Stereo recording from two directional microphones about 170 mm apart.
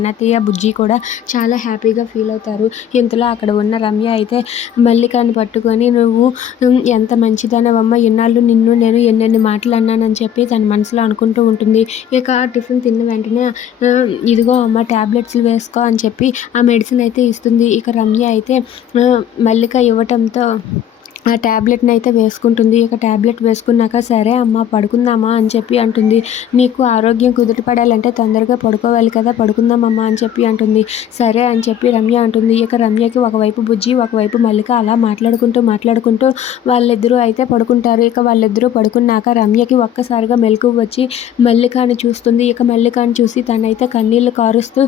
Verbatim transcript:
అన్నయ్య బుజ్జి కూడా చాలా హ్యాపీగా ఫీల్ అవుతారు. ఇంతలో అక్కడ ఉన్న రమ్య అయితే మల్లికని పట్టుకొని నువ్వు ఎంత మంచిదనవమ్మ, ఎన్నాళ్ళు నిన్ను నేను ఎన్నెన్ని మాటలు అన్నానని చెప్పి తన మనసులో అనుకుంటూ ఉంటుంది. ఇక టిఫిన్ తిన్న వెంటనే ఇదిగో అమ్మ ట్యాబ్లెట్స్లు వేసుకో అని చెప్పి ఆ మెడిసిన్ అయితే ఇస్తుంది. ఇక రమ్య అయితే మల్లిక ఇవ్వటంతో ఆ ట్యాబ్లెట్ని అయితే వేసుకుంటుంది. ఇక ట్యాబ్లెట్ వేసుకున్నాక సరే అమ్మ పడుకుందామా అని చెప్పి అంటుంది. నీకు ఆరోగ్యం కుదుటపడాలంటే తొందరగా పడుకోవాలి కదా, పడుకుందామమ్మా అని చెప్పి అంటుంది. సరే అని చెప్పి రమ్య అంటుంది. ఇక రమ్యకి ఒకవైపు బుజ్జి ఒకవైపు మల్లిక అలా మాట్లాడుకుంటూ మాట్లాడుకుంటూ వాళ్ళిద్దరూ అయితే పడుకుంటారు. ఇక వాళ్ళిద్దరూ పడుకున్నాక రమ్యకి ఒక్కసారిగా మెలకువ వచ్చి మల్లికని చూస్తుంది. ఇక మల్లికని చూసి తనైతే కన్నీళ్లు కారుస్తూ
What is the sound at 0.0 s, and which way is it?
Speech, 40° left (ahead or behind).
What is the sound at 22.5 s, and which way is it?
Speech, 45° left (ahead or behind).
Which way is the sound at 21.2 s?
55° left (ahead or behind).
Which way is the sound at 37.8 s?
55° left (ahead or behind).